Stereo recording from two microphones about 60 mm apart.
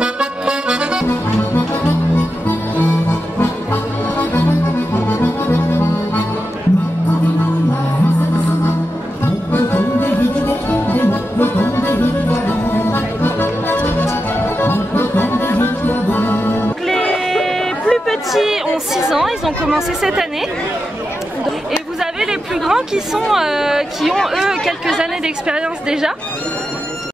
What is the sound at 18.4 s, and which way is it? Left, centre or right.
A woman's voice, centre.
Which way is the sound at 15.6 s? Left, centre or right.
Left.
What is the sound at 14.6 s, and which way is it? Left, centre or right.
Accordion, left.